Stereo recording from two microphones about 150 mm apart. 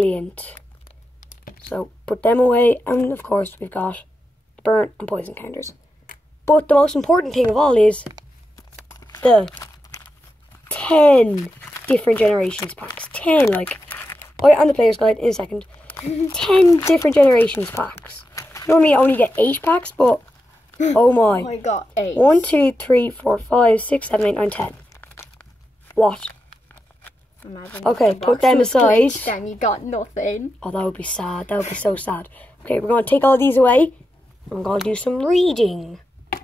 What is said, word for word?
Brilliant. So put them away, and of course we've got burn and poison counters. But the most important thing of all is the ten different generations packs. ten, like, oh yeah, and the player's guide in a second. ten different generations packs. Normally I only get eight packs, but oh my. I got eight. one, two, three, four, five, six, seven, eight, nine, ten. What? Imagine okay, put them aside. Then you got nothing. Oh, that would be sad. That would be so sad. Okay, we're going to take all these away. I'm going to do some reading.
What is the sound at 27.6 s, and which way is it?
Speech, 5° left (ahead or behind).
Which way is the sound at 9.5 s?
25° left (ahead or behind).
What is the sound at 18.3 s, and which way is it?
Speech, 20° left (ahead or behind).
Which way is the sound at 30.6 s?
10° left (ahead or behind).